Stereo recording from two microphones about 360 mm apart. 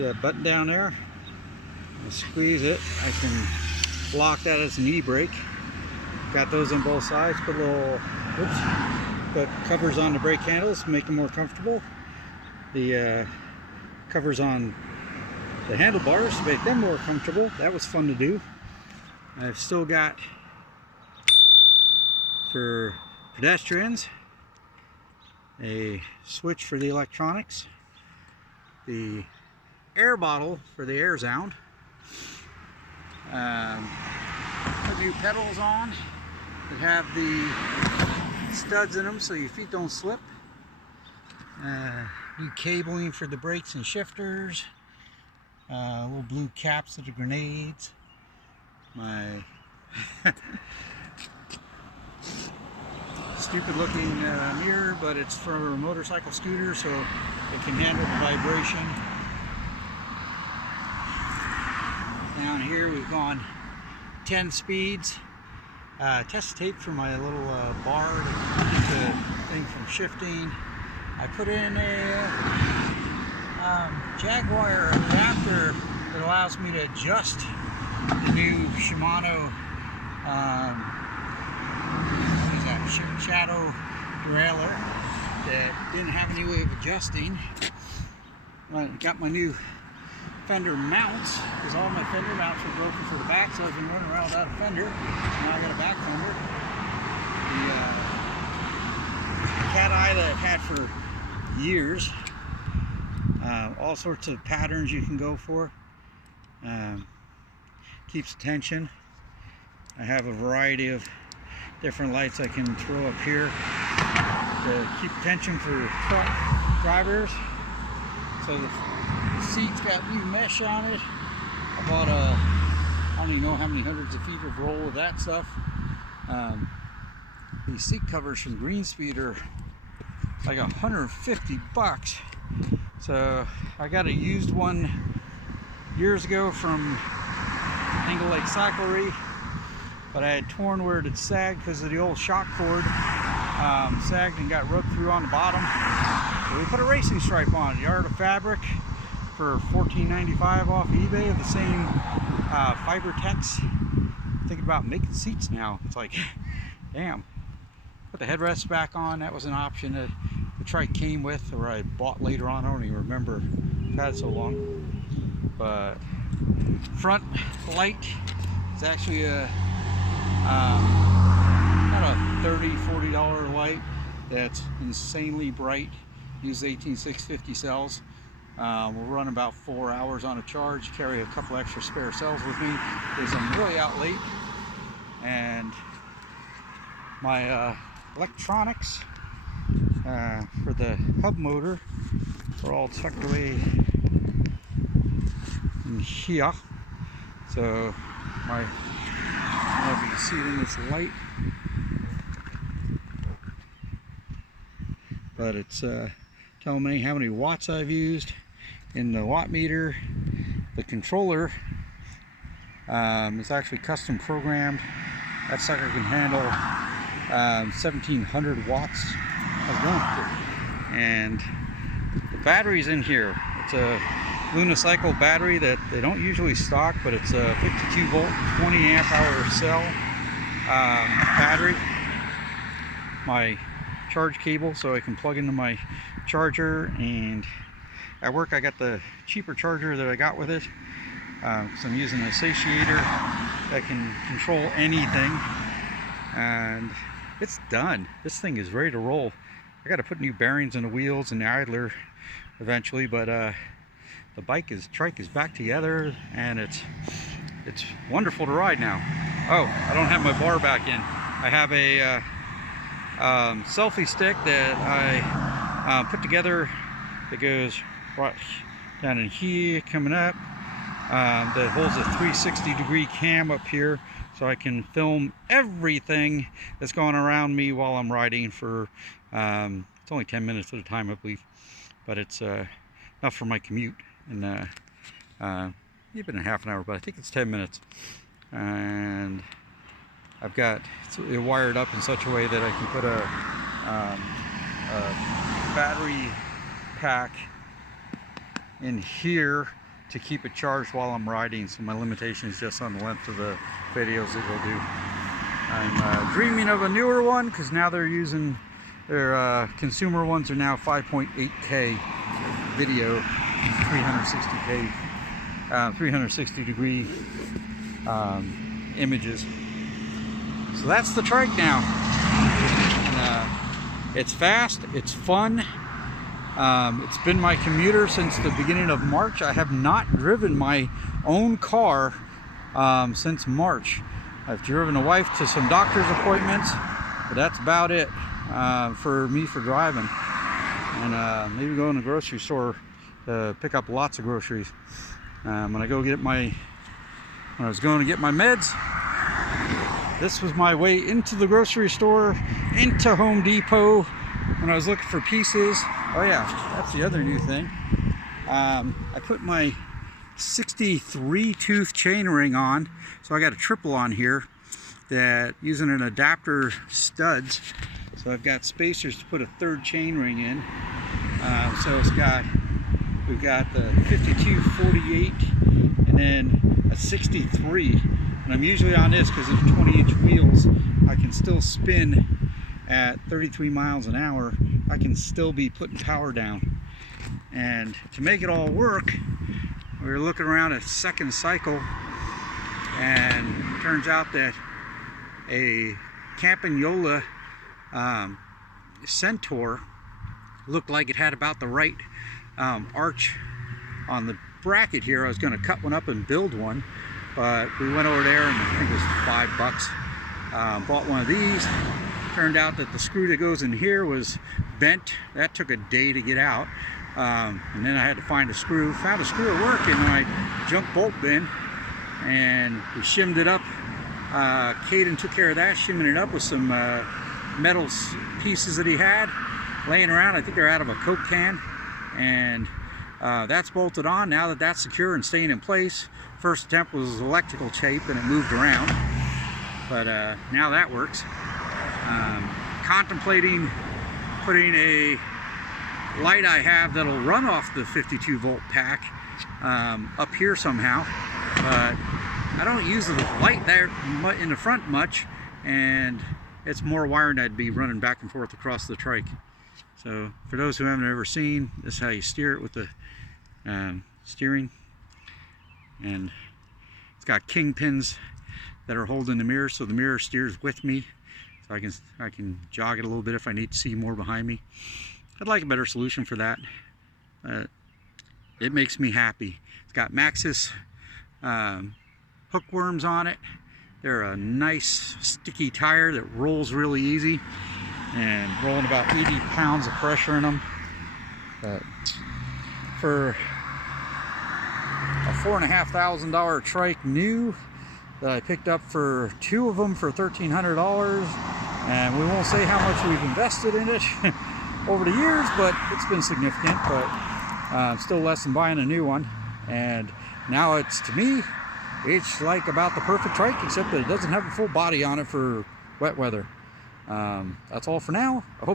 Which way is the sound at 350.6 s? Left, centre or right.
Centre.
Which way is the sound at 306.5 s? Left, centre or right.
Centre.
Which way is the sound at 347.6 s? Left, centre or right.
Centre.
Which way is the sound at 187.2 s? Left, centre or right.
Right.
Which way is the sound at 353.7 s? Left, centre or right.
Centre.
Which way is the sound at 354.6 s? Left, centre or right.
Centre.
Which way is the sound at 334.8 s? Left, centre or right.
Centre.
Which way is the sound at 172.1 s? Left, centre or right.
Centre.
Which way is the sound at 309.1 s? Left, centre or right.
Centre.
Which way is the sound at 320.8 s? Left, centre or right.
Centre.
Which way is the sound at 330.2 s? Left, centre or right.
Centre.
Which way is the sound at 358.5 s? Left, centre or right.
Centre.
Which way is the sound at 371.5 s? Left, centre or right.
Centre.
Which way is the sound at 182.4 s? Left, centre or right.
Centre.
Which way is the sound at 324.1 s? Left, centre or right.
Centre.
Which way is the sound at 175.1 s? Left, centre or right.
Centre.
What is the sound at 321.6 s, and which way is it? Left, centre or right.
Vehicle, centre.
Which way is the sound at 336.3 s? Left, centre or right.
Centre.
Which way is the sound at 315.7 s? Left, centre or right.
Centre.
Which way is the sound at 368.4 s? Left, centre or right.
Centre.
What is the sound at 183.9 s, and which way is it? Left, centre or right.
Vehicle, centre.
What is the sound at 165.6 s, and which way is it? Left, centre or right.
Speech, centre.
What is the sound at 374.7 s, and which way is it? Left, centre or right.
Speech, centre.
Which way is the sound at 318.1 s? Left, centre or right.
Centre.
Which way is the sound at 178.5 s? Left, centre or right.
Centre.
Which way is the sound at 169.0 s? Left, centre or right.
Centre.